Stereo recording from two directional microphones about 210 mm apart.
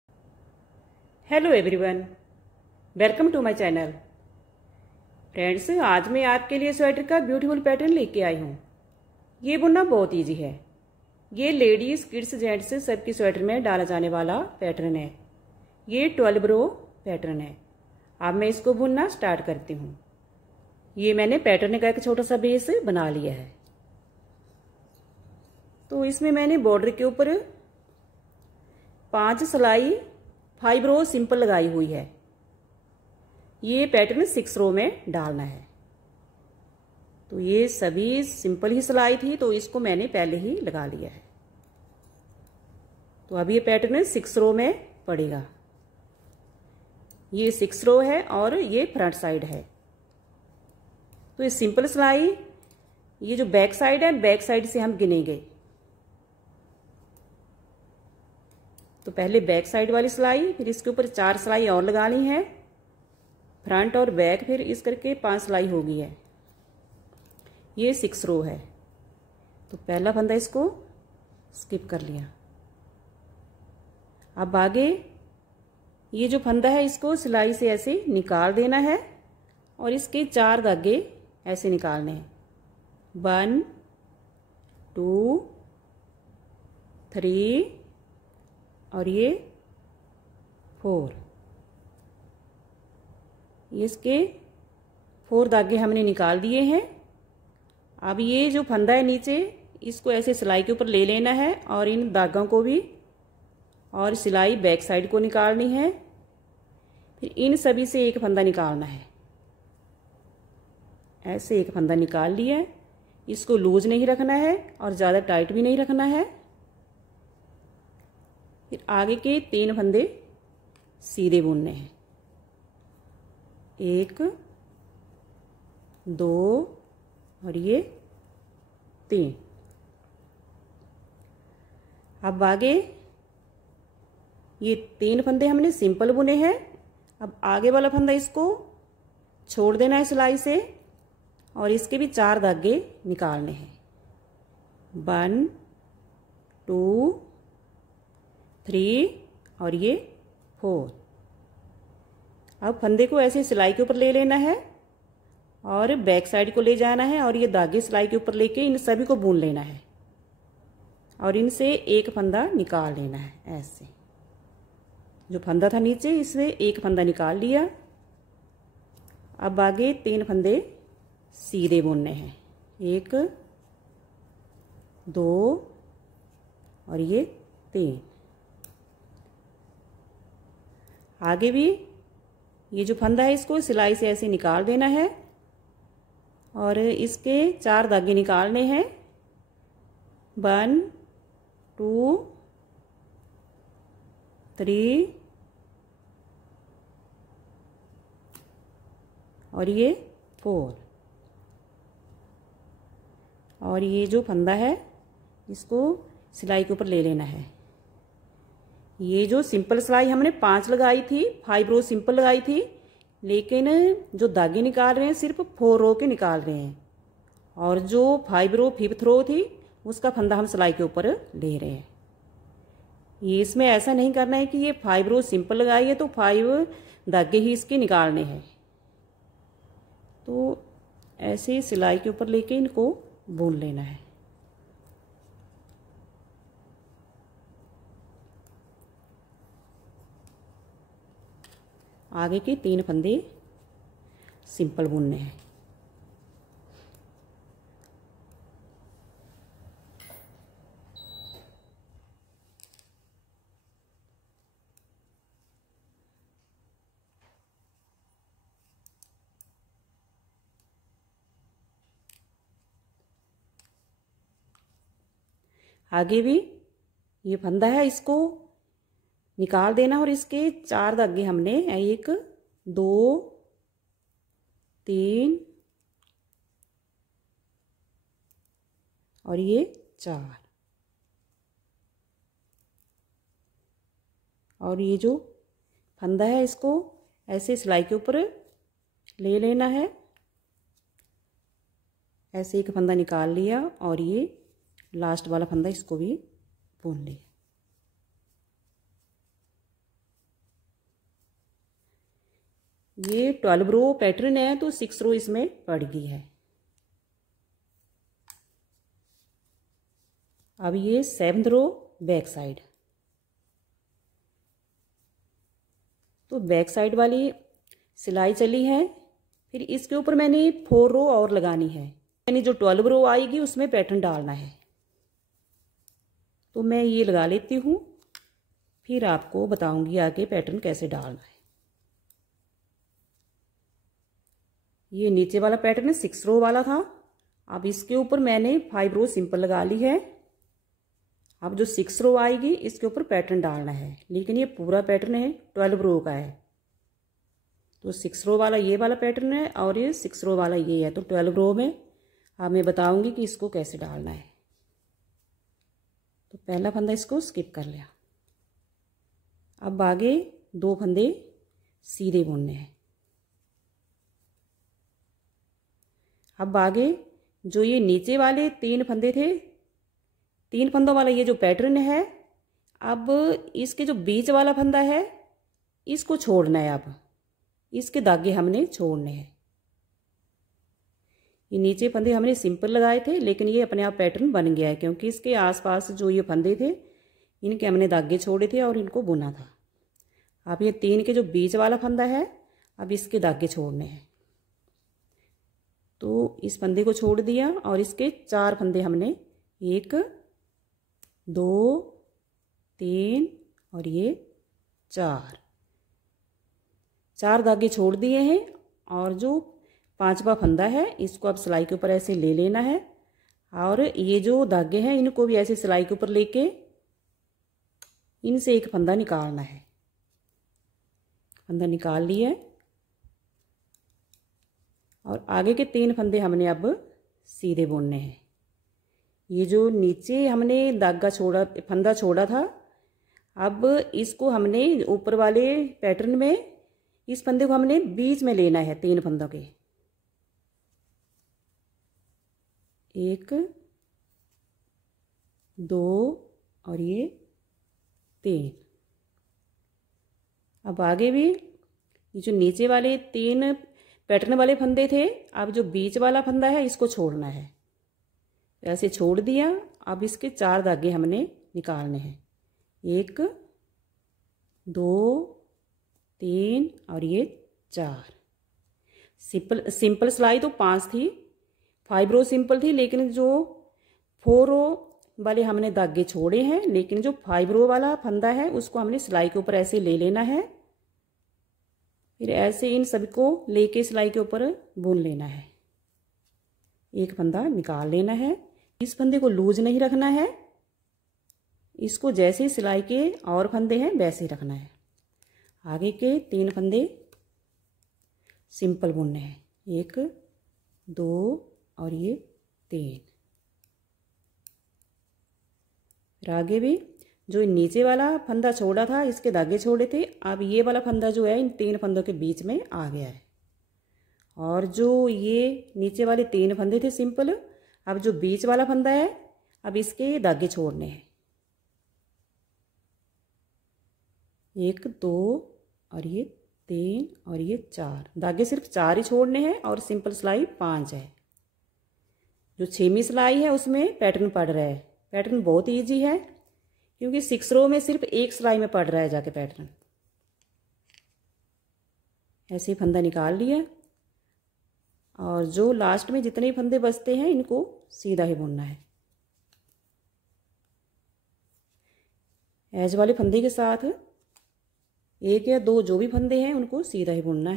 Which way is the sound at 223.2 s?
20° right (ahead or behind).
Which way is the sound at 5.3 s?
5° right (ahead or behind).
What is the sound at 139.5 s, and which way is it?
A woman's voice, 20° right (ahead or behind).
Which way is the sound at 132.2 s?
20° right (ahead or behind).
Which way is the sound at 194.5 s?
20° right (ahead or behind).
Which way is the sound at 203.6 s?
20° right (ahead or behind).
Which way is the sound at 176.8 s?
20° right (ahead or behind).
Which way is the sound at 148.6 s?
20° right (ahead or behind).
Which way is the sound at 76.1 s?
25° right (ahead or behind).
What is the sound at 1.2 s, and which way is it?
A woman's voice, 5° right (ahead or behind).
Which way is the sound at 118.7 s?
20° right (ahead or behind).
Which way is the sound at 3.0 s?
5° right (ahead or behind).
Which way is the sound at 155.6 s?
20° right (ahead or behind).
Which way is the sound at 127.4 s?
20° right (ahead or behind).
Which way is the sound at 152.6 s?
20° right (ahead or behind).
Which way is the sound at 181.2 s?
20° right (ahead or behind).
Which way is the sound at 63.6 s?
15° right (ahead or behind).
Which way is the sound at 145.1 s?
20° right (ahead or behind).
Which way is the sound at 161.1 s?
20° right (ahead or behind).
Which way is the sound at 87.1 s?
15° right (ahead or behind).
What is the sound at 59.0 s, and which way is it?
A woman's voice, 15° right (ahead or behind).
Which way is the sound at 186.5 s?
25° right (ahead or behind).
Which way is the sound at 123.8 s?
20° right (ahead or behind).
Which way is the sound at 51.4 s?
15° right (ahead or behind).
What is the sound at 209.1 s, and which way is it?
A woman's voice, 20° right (ahead or behind).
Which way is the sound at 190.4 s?
25° right (ahead or behind).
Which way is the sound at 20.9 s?
5° right (ahead or behind).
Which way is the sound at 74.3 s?
20° right (ahead or behind).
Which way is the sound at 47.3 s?
15° right (ahead or behind).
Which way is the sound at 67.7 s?
20° right (ahead or behind).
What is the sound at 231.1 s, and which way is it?
A woman's voice, 20° right (ahead or behind).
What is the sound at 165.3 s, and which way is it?
A woman's voice, 25° right (ahead or behind).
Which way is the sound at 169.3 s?
20° right (ahead or behind).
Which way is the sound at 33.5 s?
15° right (ahead or behind).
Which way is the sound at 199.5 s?
25° right (ahead or behind).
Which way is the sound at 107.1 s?
20° right (ahead or behind).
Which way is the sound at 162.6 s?
15° right (ahead or behind).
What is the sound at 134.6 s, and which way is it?
A woman's voice, 20° right (ahead or behind).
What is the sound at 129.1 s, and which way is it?
Speech, 15° right (ahead or behind).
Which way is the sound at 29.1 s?
15° right (ahead or behind).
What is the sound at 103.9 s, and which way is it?
A woman's voice, 20° right (ahead or behind).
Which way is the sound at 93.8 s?
20° right (ahead or behind).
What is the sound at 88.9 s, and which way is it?
A woman's voice, 20° right (ahead or behind).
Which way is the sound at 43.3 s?
20° right (ahead or behind).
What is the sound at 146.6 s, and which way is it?
A woman's voice, 20° right (ahead or behind).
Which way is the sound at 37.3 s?
15° right (ahead or behind).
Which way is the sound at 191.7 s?
20° right (ahead or behind).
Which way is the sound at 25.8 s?
15° right (ahead or behind).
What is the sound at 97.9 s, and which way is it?
A woman's voice, 20° right (ahead or behind).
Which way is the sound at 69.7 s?
20° right (ahead or behind).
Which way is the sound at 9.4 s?
5° right (ahead or behind).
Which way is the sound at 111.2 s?
15° right (ahead or behind).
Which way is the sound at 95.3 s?
20° right (ahead or behind).